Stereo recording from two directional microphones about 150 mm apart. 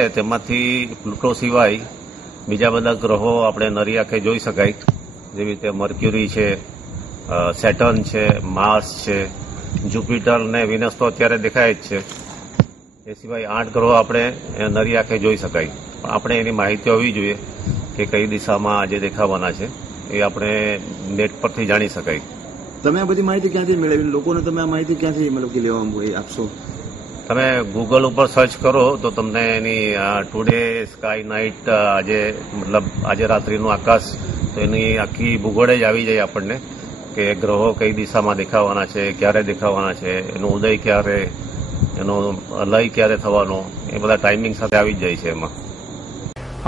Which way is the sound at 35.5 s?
10° right (ahead or behind).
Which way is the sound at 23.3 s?
45° right (ahead or behind).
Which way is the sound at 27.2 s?
5° right (ahead or behind).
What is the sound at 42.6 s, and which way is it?
Speech, 5° right (ahead or behind).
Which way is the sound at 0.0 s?
5° right (ahead or behind).